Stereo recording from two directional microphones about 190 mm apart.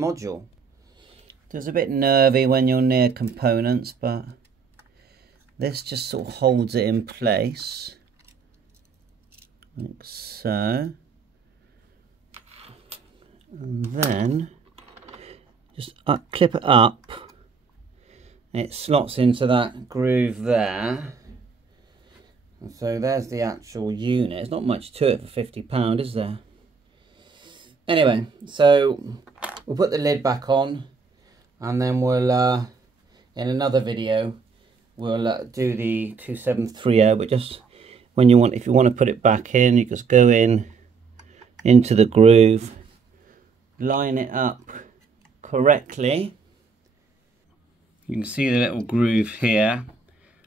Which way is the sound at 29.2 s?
5° right (ahead or behind).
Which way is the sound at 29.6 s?
20° right (ahead or behind).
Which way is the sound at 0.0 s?
15° right (ahead or behind).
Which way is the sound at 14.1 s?
40° right (ahead or behind).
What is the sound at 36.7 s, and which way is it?
Speech, 30° right (ahead or behind).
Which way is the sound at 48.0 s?
5° right (ahead or behind).